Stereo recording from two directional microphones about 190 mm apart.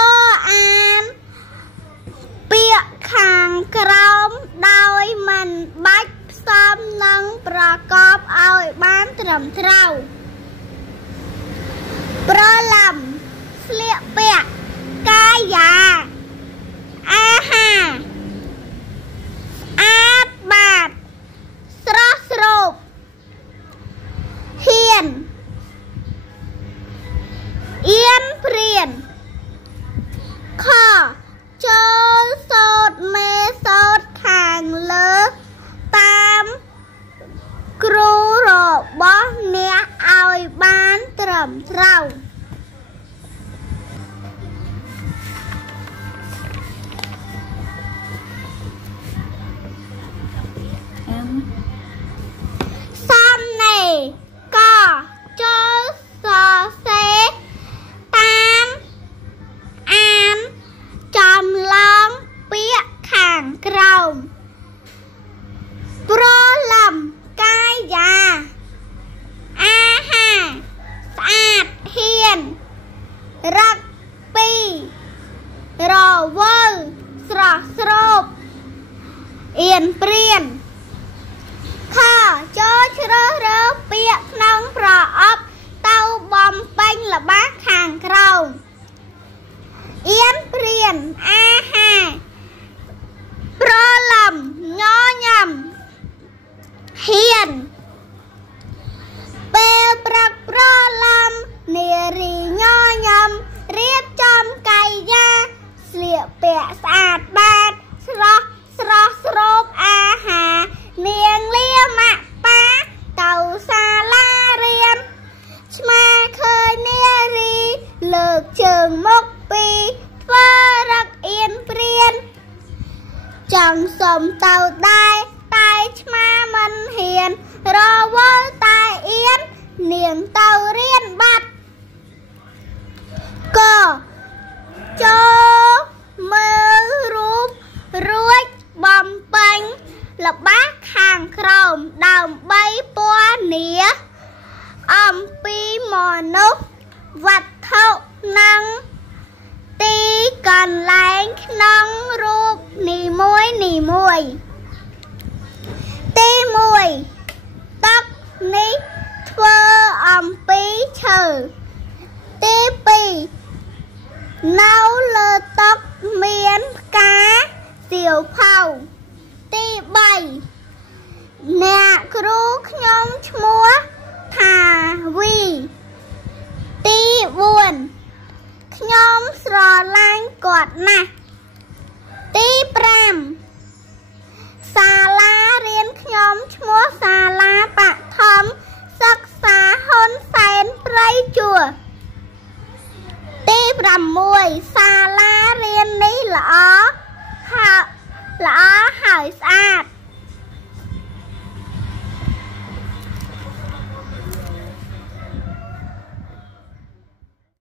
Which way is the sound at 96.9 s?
Centre (ahead or behind).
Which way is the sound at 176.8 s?
25° right (ahead or behind).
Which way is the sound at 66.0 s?
20° right (ahead or behind).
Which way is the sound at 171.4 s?
20° right (ahead or behind).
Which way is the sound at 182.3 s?
20° right (ahead or behind).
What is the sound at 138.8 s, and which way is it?
Child singing, 5° right (ahead or behind).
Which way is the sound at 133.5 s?
15° right (ahead or behind).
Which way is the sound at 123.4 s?
20° right (ahead or behind).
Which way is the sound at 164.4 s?
15° right (ahead or behind).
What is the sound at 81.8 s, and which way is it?
Child singing, 15° right (ahead or behind).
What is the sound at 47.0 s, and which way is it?
Music, 35° right (ahead or behind).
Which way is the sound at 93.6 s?
5° left (ahead or behind).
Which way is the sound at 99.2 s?
20° right (ahead or behind).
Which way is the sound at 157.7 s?
10° right (ahead or behind).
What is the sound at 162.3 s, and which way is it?
Child singing, 20° right (ahead or behind).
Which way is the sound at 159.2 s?
15° right (ahead or behind).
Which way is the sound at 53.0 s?
15° right (ahead or behind).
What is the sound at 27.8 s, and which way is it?
Child singing, 5° right (ahead or behind).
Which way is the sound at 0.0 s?
20° right (ahead or behind).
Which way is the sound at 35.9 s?
15° right (ahead or behind).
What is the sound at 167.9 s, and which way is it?
A child's voice, 10° right (ahead or behind).